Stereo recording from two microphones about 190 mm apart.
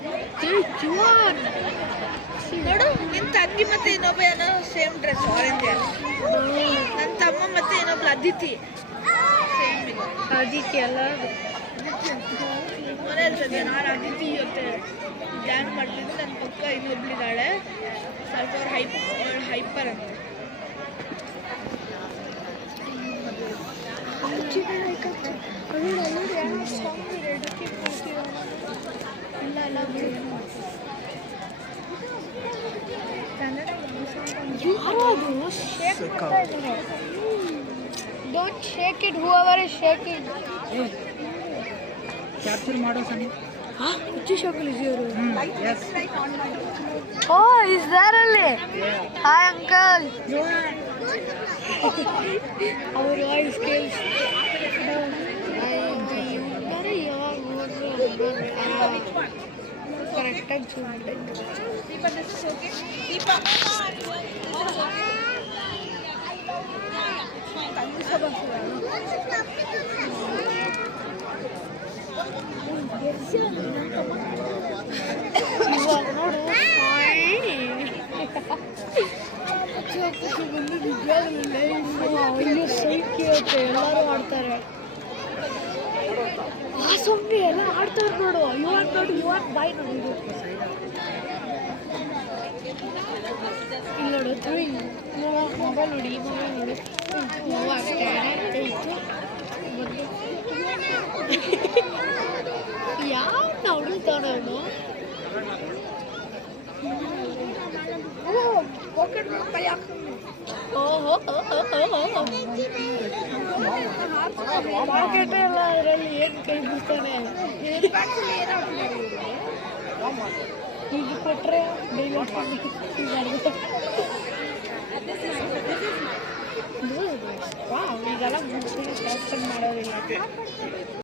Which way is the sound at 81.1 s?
50° left (ahead or behind).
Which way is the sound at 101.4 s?
30° left (ahead or behind).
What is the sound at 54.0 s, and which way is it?
Speech, 5° left (ahead or behind).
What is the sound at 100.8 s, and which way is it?
Speech, 45° left (ahead or behind).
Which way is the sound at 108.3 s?
50° left (ahead or behind).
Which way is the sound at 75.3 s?
30° right (ahead or behind).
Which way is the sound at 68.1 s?
50° left (ahead or behind).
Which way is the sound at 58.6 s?
40° left (ahead or behind).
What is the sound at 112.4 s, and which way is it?
A child's voice, 60° left (ahead or behind).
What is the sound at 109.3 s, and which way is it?
Speech, 50° left (ahead or behind).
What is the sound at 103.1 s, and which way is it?
Chatter, 35° left (ahead or behind).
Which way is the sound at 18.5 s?
65° left (ahead or behind).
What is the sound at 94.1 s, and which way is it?
Speech, 40° left (ahead or behind).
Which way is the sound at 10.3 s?
50° left (ahead or behind).